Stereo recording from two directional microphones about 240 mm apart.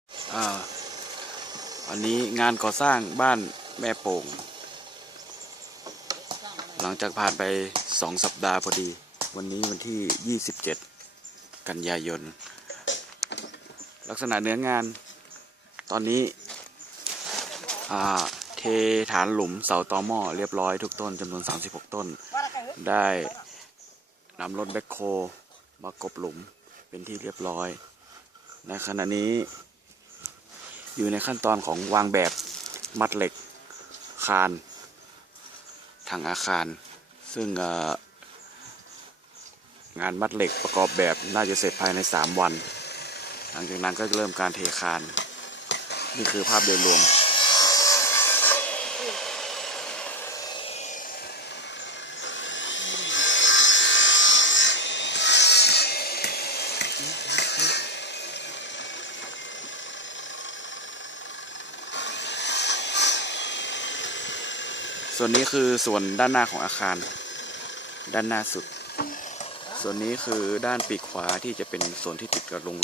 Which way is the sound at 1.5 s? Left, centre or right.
Centre.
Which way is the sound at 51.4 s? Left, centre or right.
Left.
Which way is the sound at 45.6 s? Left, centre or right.
Left.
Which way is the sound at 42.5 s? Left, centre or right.
Left.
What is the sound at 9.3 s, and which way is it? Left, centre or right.
Stir, centre.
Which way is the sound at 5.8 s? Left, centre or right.
Centre.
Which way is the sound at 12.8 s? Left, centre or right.
Left.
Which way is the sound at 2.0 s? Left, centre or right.
Centre.